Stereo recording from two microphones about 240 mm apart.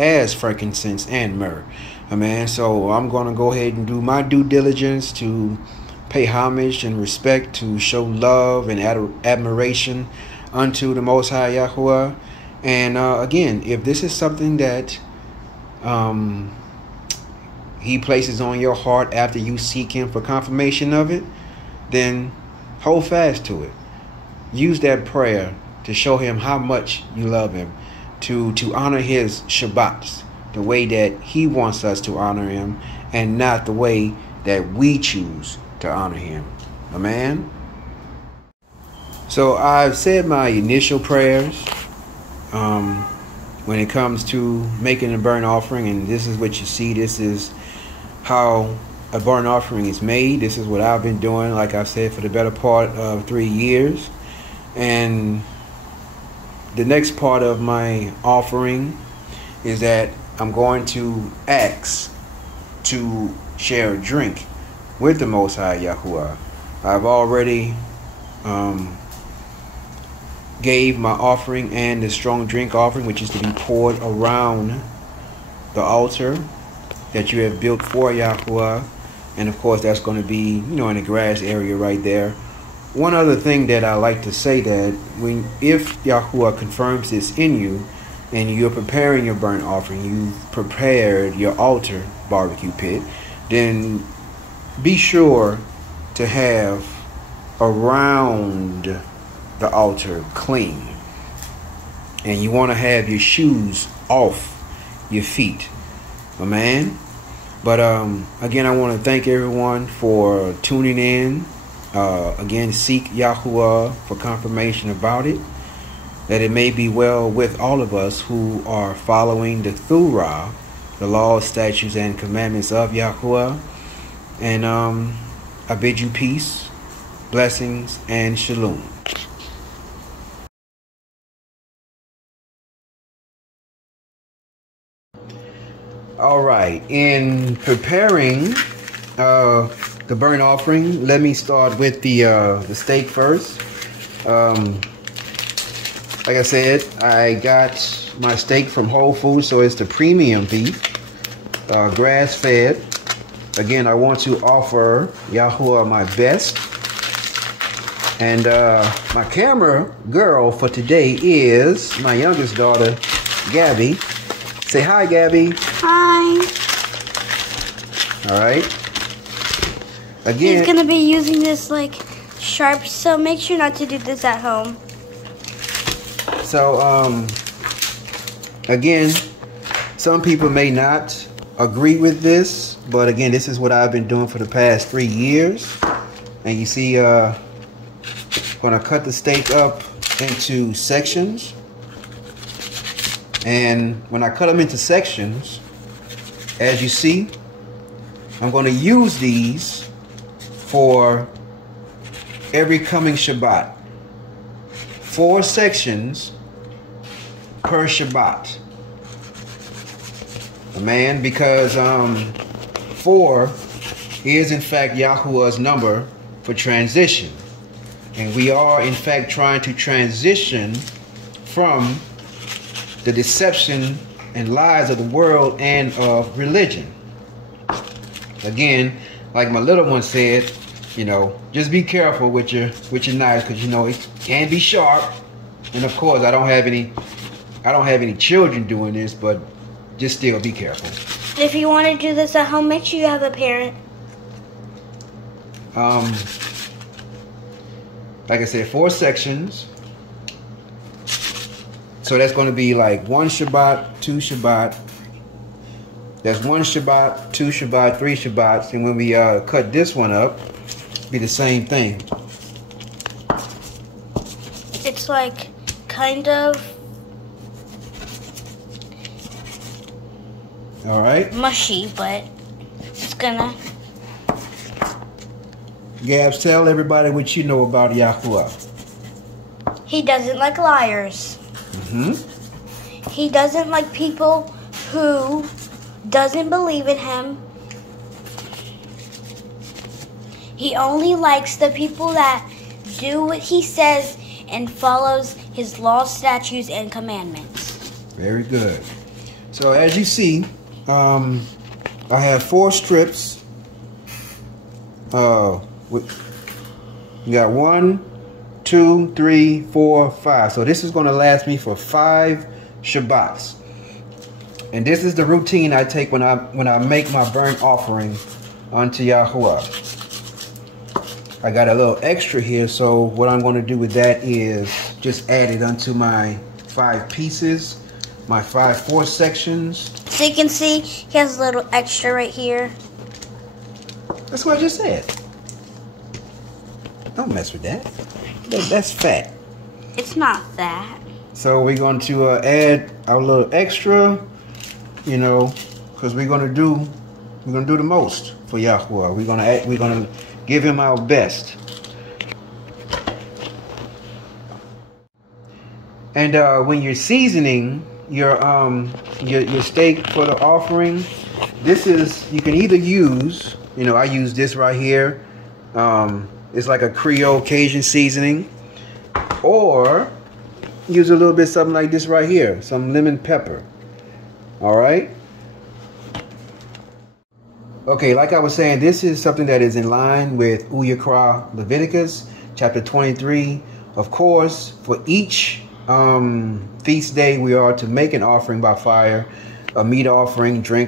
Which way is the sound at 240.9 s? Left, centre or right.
Centre.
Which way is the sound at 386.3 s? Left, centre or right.
Right.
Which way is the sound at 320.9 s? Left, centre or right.
Right.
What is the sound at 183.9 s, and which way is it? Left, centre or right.
Speech, right.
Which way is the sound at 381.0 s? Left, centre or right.
Right.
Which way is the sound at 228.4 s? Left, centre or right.
Right.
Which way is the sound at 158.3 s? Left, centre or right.
Right.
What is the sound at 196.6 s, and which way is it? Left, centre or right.
Speech, right.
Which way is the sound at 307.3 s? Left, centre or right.
Right.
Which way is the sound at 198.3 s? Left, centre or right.
Right.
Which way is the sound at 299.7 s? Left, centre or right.
Right.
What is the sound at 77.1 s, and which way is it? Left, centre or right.
Speech, centre.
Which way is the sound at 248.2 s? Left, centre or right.
Right.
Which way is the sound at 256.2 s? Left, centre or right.
Right.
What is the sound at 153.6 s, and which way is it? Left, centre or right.
Speech, right.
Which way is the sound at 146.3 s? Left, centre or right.
Right.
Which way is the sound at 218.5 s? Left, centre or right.
Right.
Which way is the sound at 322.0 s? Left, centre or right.
Right.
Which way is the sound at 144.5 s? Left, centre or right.
Right.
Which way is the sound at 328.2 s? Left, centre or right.
Right.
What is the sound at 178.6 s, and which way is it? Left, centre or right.
Speech, right.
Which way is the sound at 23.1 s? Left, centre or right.
Centre.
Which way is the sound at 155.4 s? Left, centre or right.
Right.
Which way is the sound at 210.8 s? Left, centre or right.
Right.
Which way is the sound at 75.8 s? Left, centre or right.
Centre.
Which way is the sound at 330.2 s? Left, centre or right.
Centre.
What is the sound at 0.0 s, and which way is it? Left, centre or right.
Speech, centre.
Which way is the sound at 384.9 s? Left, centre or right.
Right.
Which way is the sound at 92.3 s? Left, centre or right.
Centre.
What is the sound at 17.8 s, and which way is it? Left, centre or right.
Speech, centre.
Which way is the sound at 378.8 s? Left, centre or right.
Right.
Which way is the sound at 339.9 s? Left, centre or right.
Centre.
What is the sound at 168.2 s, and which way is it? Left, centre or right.
Speech, right.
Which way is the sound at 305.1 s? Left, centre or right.
Centre.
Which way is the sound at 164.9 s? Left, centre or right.
Right.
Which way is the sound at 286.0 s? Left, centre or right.
Centre.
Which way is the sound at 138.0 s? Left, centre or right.
Right.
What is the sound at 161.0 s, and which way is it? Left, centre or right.
Speech, right.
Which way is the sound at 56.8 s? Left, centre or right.
Centre.